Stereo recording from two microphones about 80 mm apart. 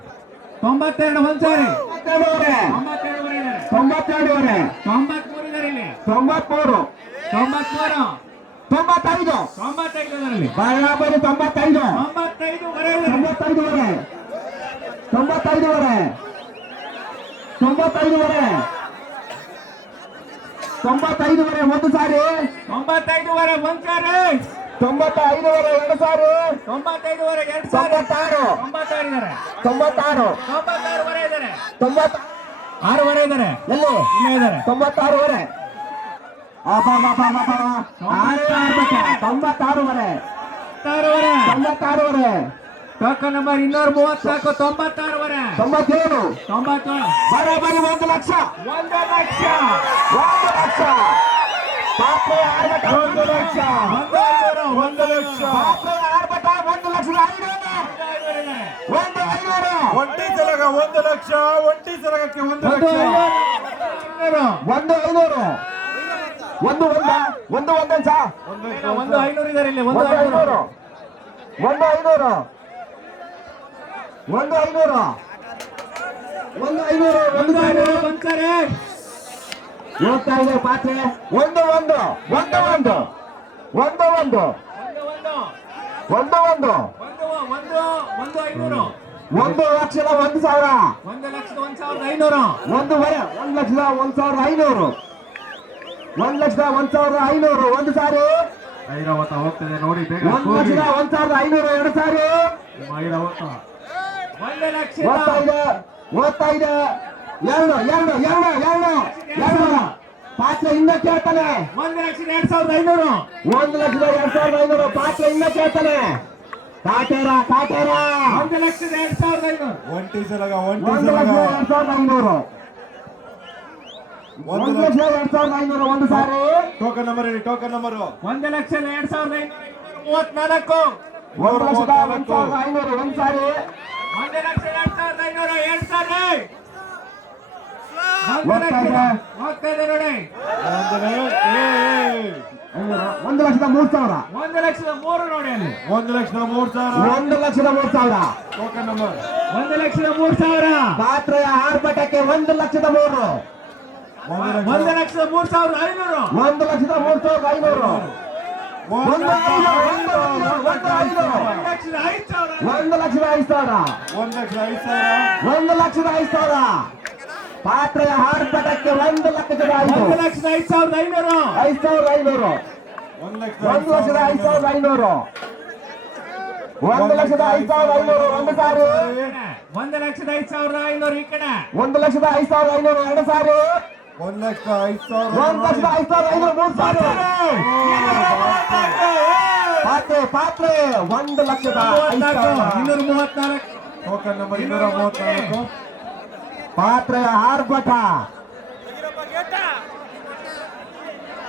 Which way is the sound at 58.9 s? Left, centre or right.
Right.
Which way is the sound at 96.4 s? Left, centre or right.
Right.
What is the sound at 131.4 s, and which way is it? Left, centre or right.
A man's voice, right.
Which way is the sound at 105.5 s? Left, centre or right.
Right.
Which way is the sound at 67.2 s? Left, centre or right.
Right.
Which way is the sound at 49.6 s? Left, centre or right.
Left.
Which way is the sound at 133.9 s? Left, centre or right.
Centre.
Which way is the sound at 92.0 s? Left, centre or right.
Right.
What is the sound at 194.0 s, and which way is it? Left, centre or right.
Speech, left.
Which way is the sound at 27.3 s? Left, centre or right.
Right.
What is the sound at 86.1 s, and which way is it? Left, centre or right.
A man's voice, right.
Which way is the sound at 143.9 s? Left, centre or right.
Right.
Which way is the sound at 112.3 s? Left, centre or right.
Right.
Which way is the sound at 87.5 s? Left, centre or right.
Left.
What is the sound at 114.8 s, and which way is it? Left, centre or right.
A man's voice, right.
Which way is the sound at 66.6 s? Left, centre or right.
Right.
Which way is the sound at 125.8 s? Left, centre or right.
Right.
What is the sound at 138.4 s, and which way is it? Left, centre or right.
A man's voice, right.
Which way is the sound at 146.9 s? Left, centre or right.
Right.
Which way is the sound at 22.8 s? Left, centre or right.
Left.